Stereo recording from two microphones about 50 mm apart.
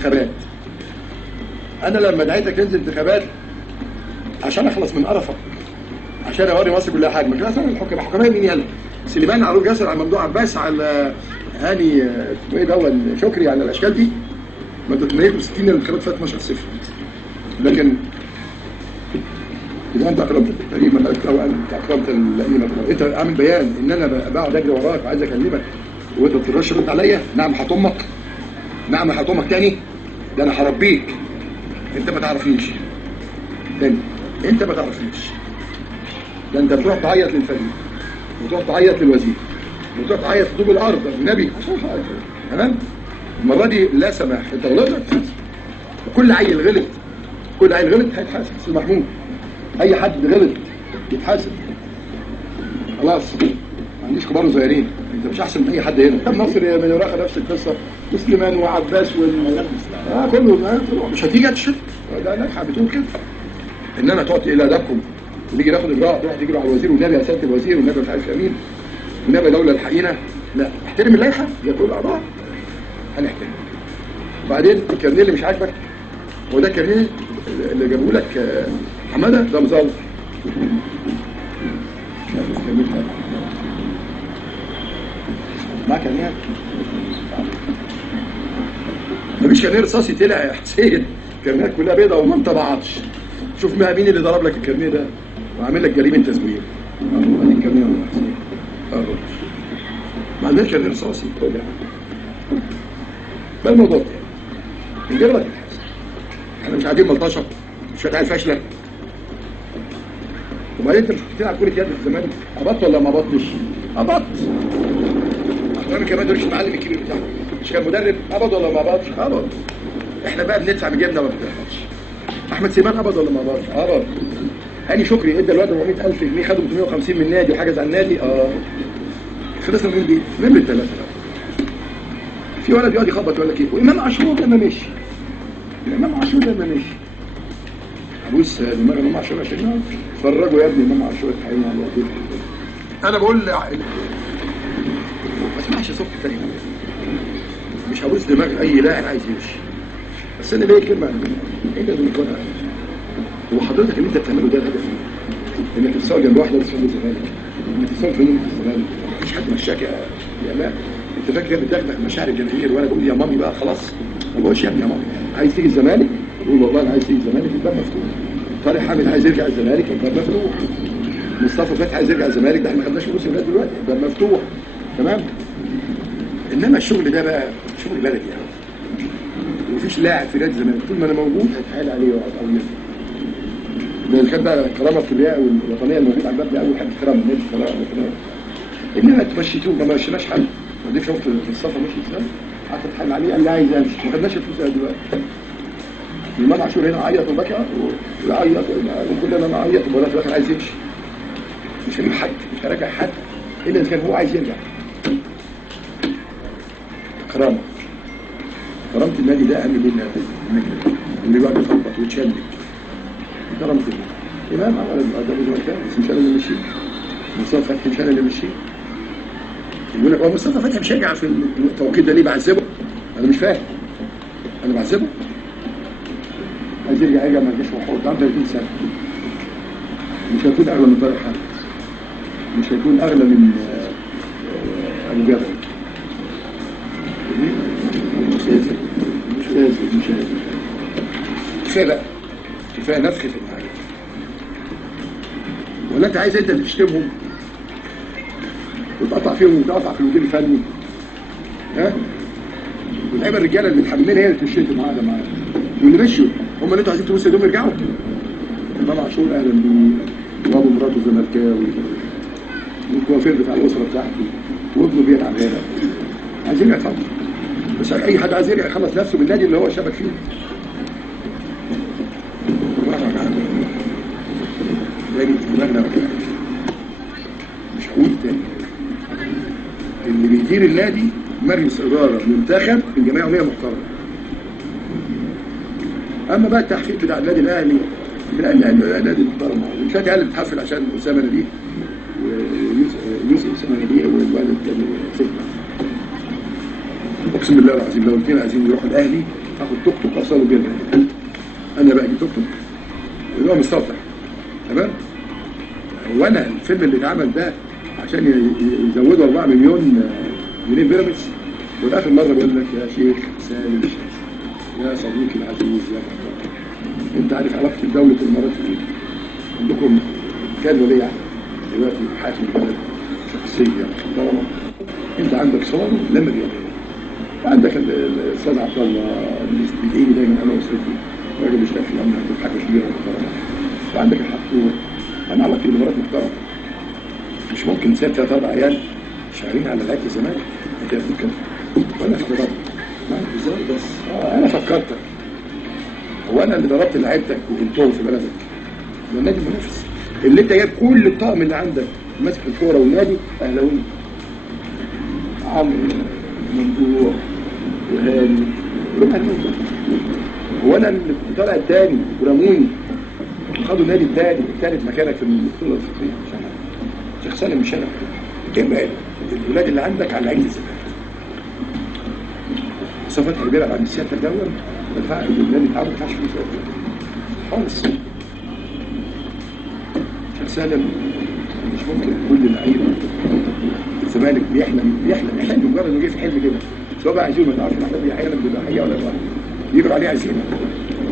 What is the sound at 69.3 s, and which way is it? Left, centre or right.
A man's voice, right.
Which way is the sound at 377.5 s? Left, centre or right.
Right.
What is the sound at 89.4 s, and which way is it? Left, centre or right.
A man's voice, right.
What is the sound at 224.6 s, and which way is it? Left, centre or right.
Speech, right.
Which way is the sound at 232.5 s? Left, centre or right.
Right.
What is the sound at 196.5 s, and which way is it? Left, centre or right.
A man's voice, right.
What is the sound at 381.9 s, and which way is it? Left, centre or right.
A man's voice, right.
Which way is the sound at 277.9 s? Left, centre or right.
Right.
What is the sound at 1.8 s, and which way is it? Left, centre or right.
A man's voice, right.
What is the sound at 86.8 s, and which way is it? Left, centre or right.
Train, right.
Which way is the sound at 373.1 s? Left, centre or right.
Right.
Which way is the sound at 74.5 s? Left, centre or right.
Right.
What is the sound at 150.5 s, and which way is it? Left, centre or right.
A man's voice, right.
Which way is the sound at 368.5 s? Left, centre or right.
Right.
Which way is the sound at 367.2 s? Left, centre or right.
Right.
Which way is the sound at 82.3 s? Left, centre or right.
Right.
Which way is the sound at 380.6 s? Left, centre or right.
Right.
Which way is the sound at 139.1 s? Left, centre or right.
Right.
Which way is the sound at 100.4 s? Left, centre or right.
Right.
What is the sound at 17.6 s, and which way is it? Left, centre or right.
A man's voice, right.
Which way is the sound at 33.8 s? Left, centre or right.
Right.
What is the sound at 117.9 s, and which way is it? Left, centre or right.
A man's voice, right.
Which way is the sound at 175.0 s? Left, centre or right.
Right.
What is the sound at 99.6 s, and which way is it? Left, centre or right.
Train, right.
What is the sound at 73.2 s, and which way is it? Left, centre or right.
A man's voice, right.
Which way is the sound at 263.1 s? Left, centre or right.
Right.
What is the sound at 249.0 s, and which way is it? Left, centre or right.
Speech, right.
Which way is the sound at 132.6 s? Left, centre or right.
Right.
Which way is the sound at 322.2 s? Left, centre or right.
Right.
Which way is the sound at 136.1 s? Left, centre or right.
Right.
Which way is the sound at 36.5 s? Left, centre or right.
Right.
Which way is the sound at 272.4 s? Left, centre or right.
Right.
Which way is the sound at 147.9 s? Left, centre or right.
Right.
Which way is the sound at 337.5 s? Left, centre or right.
Right.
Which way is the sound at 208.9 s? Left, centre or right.
Right.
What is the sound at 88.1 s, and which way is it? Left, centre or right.
Vehicle, right.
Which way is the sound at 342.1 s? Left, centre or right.
Right.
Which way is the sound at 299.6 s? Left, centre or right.
Right.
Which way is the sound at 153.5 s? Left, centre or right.
Right.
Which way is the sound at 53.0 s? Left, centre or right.
Right.